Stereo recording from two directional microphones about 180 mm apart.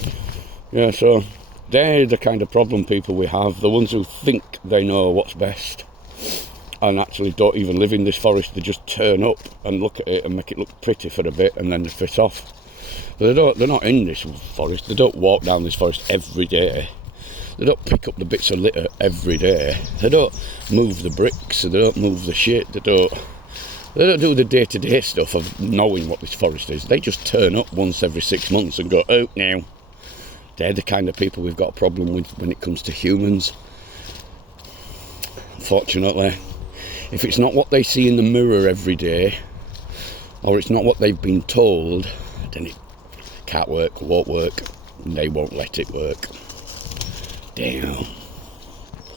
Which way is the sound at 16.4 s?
40° right (ahead or behind).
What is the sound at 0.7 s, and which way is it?
Speech, 50° right (ahead or behind).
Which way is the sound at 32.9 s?
60° right (ahead or behind).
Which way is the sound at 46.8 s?
35° left (ahead or behind).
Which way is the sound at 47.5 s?
50° right (ahead or behind).